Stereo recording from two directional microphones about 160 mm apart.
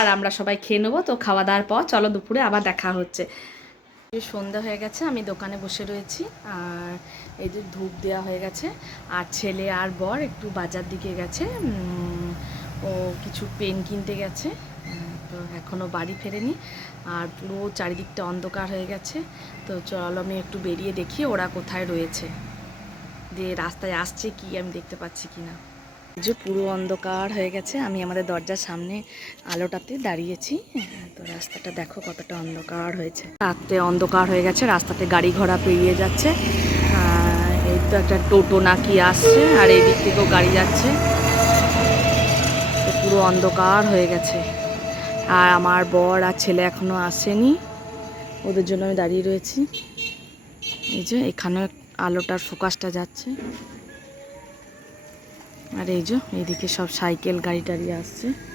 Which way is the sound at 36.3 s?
60° left (ahead or behind).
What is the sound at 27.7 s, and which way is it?
Speech, 5° left (ahead or behind).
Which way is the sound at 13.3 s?
5° left (ahead or behind).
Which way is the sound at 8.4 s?
10° left (ahead or behind).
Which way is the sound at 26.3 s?
5° right (ahead or behind).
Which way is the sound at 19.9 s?
10° left (ahead or behind).